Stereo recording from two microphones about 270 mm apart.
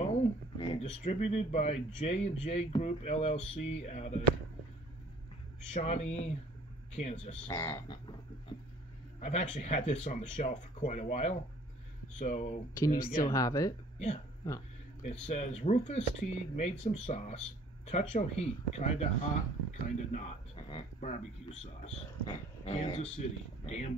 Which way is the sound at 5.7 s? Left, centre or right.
Left.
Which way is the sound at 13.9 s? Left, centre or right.
Left.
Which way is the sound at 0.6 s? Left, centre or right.
Left.